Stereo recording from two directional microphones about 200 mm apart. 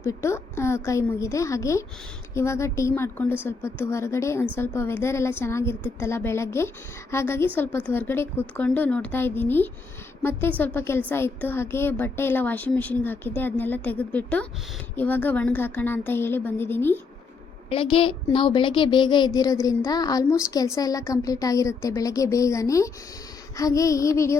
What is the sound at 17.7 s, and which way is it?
A woman's voice, 25° left (ahead or behind).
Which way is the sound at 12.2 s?
10° left (ahead or behind).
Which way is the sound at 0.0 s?
15° left (ahead or behind).